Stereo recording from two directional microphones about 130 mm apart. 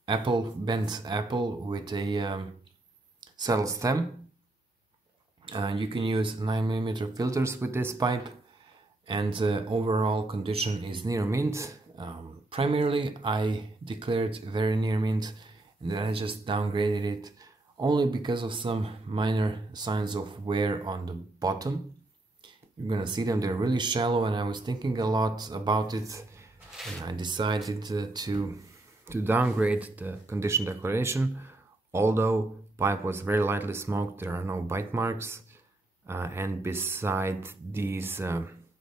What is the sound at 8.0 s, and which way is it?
Speech, 30° right (ahead or behind).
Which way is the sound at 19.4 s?
35° right (ahead or behind).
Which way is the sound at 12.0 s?
40° right (ahead or behind).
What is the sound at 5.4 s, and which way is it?
Speech, 40° right (ahead or behind).